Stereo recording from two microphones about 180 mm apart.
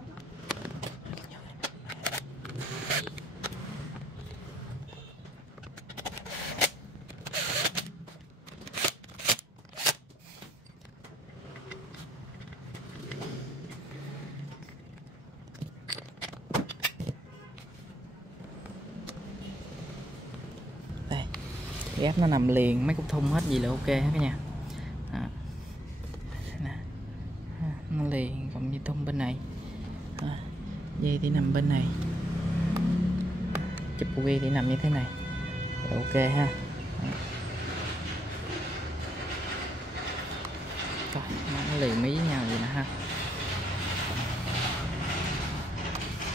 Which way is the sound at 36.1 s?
10° right (ahead or behind).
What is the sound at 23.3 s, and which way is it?
Speech, centre (ahead or behind).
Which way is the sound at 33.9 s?
5° right (ahead or behind).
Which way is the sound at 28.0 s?
10° right (ahead or behind).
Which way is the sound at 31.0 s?
50° right (ahead or behind).